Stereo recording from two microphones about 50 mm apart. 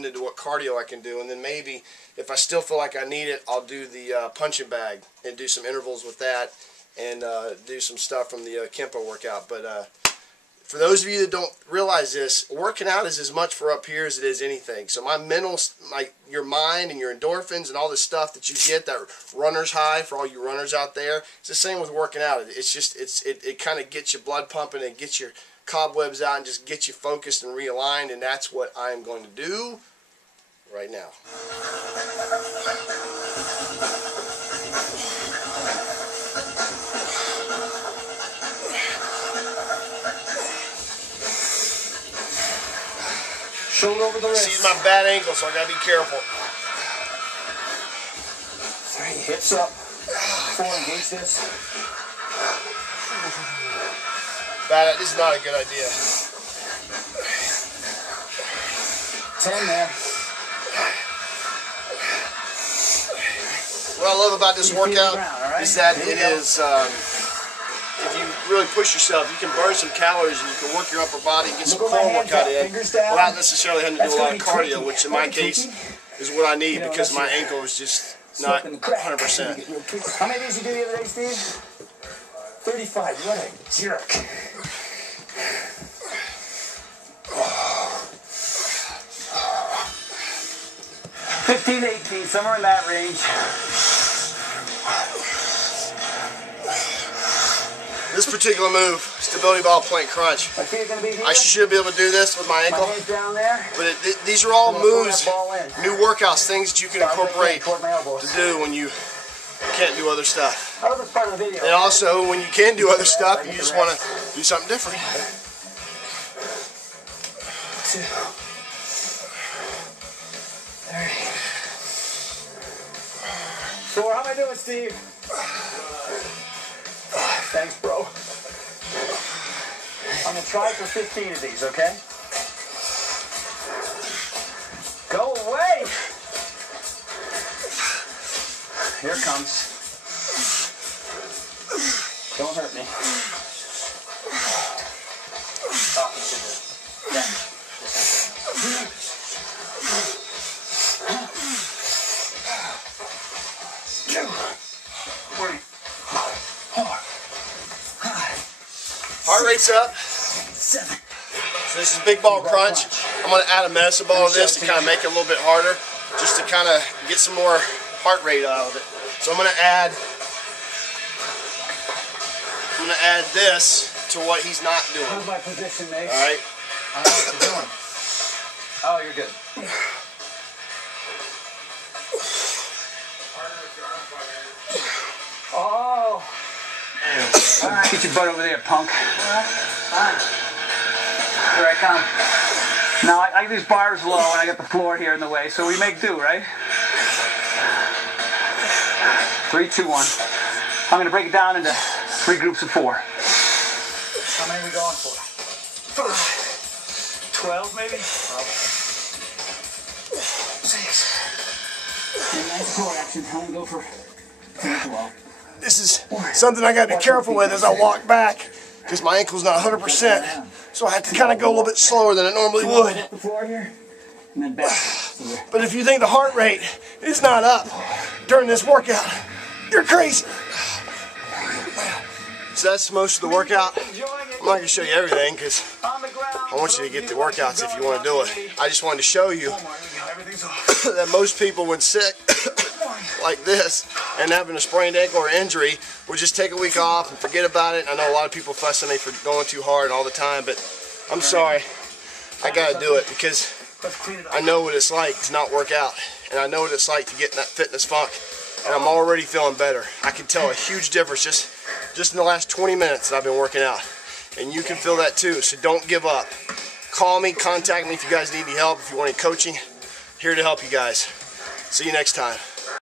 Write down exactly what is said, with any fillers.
into what cardio I can do, and then maybe if I still feel like I need it, I'll do the uh, punching bag and do some intervals with that, and uh, do some stuff from the uh, Kempo workout. But uh, for those of you that don't realize this, working out is as much for up here as it is anything. So my mental, like your mind and your endorphins and all this stuff that you get, that runner's high for all you runners out there, it's the same with working out. It's just, it's it, it kind of gets your blood pumping and gets your cobwebs out and just gets you focused and realigned, and that's what I am going to do right now. Shoulder over the wrist. See my bad ankle, so I gotta be careful. Alright, hips up. Full engage this. Bad, this is not a good idea. Ten, man. What I love about this workout right? is that it is, um, if you really push yourself, you can burn some calories and you can work your upper body and get some core workout in without necessarily having to do a lot of cardio, which in my case is what I need because my ankle is just not one hundred percent. How many days did you do the other day, Steve? thirty-five. What a jerk. fifteen, eighteen, somewhere in that range. This particular move, stability ball plank crunch, I should be able to do this with my ankle, but it, th these are all moves, new workouts, things that you can incorporate to do when you can't do other stuff. And also, when you can do other stuff, you just want to do something different. Two, three, four. How am I doing, Steve? Thanks, bro. I'm going to try for fifteen of these, okay? Go away! Here it comes. Don't hurt me. Talking to the... Yeah. Two. Three. Four. Heart rate's up. Seven. So this is big ball crunch. I'm going to add a medicine ball to this to kind of make it a little bit harder, just to kind of get some more heart rate out of it. So I'm going to add, I'm going to add this to what he's not doing. How's my position, mate? All right. I know what you're doing. Oh, you're good. Oh. All right. Get your butt over there, punk. Well, fine. Here I come. Now, I, I get these bars low, and I got the floor here in the way, so we make do, right? Three, two, one. I'm going to break it down into three groups of four. How many are we going for? Twelve, maybe? Twelve. Six. Okay, nice core action. I'm going to go for twelve. This is something I got to be careful with as I walk back, because my ankle's not one hundred percent. So I have to kind of go a little bit slower than I normally would. The floor here, and then back. But if you think the heart rate is not up during this workout, you're crazy. So that's most of the workout. I'm not going to show you everything because I want you to get the workouts if you want to do it. I just wanted to show you that most people when sick like this and having a sprained ankle or injury will just take a week off and forget about it. I know a lot of people fuss at me for going too hard all the time, but I'm sorry. I got to do it because I know what it's like to not work out, and I know what it's like to get in that fitness funk, and I'm already feeling better. I can tell a huge difference just just in the last twenty minutes that I've been working out, and you can feel that too, so don't give up. Call me, contact me if you guys need any help, if you want any coaching. Here to help you guys. See you next time.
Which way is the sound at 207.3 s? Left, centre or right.
Left.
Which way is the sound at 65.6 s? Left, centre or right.
Centre.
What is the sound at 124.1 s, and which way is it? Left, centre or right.
Speech, left.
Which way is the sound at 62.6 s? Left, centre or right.
Left.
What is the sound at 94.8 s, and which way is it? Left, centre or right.
Music, left.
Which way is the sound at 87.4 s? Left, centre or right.
Left.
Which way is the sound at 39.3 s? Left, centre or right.
Left.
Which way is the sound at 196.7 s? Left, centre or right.
Left.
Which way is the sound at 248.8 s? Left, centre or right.
Left.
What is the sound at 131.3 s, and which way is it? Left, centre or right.
Television, left.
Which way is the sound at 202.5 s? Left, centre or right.
Left.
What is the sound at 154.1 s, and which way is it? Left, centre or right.
Music, left.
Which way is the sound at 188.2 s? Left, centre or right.
Left.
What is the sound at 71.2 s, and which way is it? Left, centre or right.
Speech, centre.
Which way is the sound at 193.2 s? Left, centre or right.
Left.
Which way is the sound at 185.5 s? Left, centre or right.
Left.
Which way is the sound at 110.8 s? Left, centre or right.
Left.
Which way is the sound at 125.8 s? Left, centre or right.
Left.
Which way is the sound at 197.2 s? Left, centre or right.
Left.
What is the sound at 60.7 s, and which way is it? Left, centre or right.
Music, centre.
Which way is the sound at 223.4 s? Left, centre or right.
Centre.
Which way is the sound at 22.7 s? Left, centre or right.
Centre.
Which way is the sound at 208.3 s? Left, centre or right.
Left.